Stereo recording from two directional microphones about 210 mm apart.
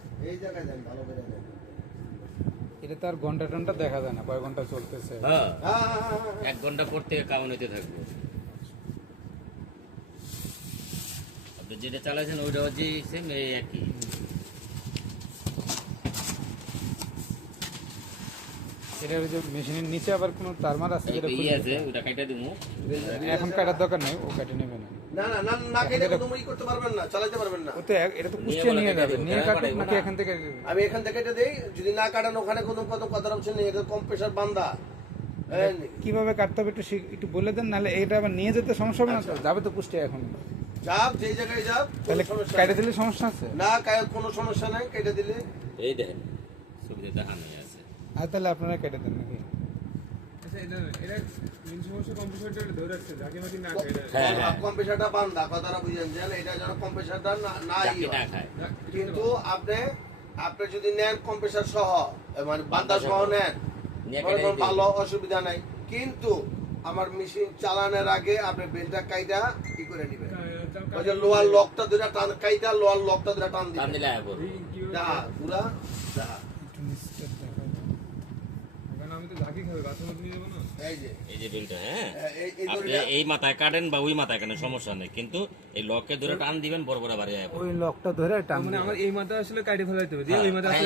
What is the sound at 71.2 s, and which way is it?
A man's voice, centre (ahead or behind).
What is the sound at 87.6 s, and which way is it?
A man's voice, 5° right (ahead or behind).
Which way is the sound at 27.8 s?
40° right (ahead or behind).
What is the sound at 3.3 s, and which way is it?
Speech, 25° right (ahead or behind).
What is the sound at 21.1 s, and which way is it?
Speech, 40° right (ahead or behind).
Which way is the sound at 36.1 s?
35° right (ahead or behind).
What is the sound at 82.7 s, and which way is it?
Speech, 35° right (ahead or behind).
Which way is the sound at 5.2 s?
50° right (ahead or behind).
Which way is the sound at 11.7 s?
45° right (ahead or behind).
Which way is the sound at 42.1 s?
40° right (ahead or behind).